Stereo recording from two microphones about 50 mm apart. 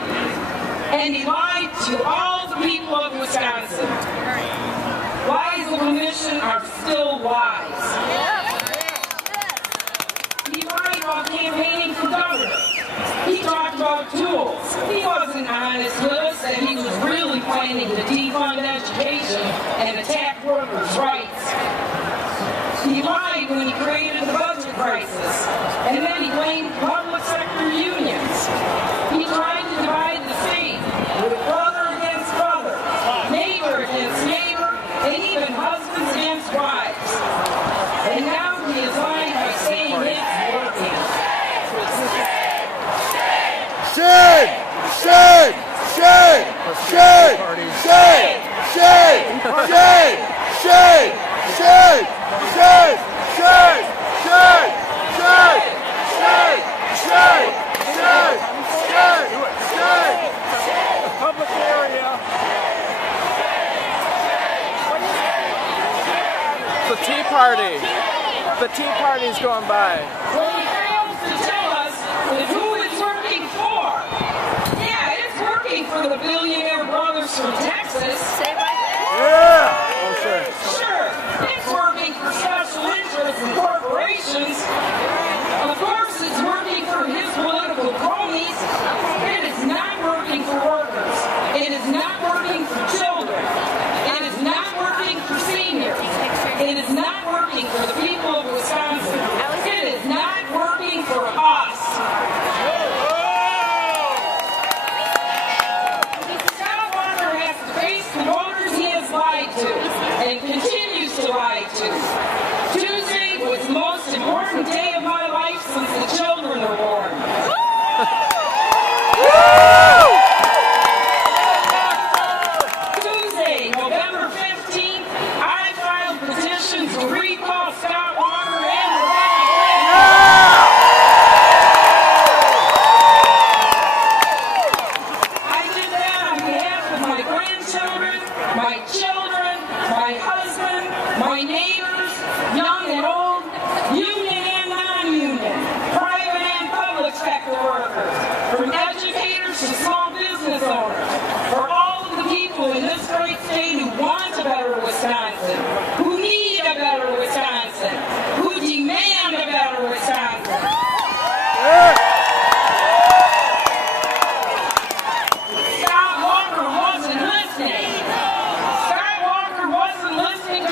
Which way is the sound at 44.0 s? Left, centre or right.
Right.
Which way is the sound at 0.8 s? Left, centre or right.
Centre.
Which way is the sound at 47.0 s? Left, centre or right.
Right.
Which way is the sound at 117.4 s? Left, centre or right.
Left.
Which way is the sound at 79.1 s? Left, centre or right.
Left.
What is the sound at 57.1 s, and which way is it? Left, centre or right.
Speech, right.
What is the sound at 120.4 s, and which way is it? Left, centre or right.
Crowd, centre.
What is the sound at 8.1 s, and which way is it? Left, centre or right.
Speech, left.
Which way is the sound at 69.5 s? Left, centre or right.
Left.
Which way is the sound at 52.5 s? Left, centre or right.
Right.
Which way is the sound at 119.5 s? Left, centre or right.
Left.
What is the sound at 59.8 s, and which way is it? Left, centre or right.
Speech, centre.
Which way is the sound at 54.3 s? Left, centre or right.
Right.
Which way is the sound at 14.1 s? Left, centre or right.
Right.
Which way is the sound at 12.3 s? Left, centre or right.
Right.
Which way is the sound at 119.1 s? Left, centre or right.
Left.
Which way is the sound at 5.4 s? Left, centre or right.
Right.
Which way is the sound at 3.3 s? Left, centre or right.
Centre.